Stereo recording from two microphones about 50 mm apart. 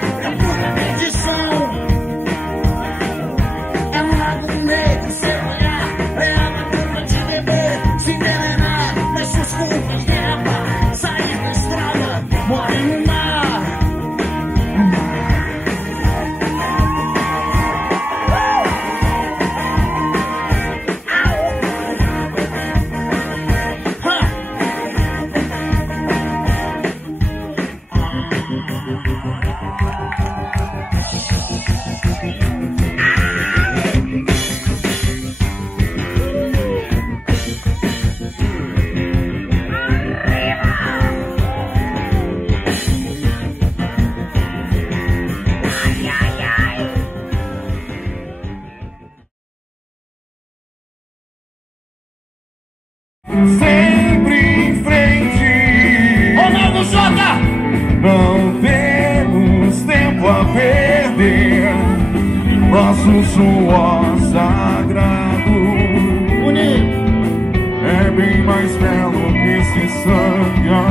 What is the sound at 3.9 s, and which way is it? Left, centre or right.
Music, left.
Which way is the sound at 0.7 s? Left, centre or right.
Left.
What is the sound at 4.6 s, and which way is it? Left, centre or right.
Music, left.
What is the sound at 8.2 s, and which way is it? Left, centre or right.
Music, left.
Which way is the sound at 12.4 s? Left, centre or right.
Left.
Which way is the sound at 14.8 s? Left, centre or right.
Left.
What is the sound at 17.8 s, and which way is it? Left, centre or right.
Music, left.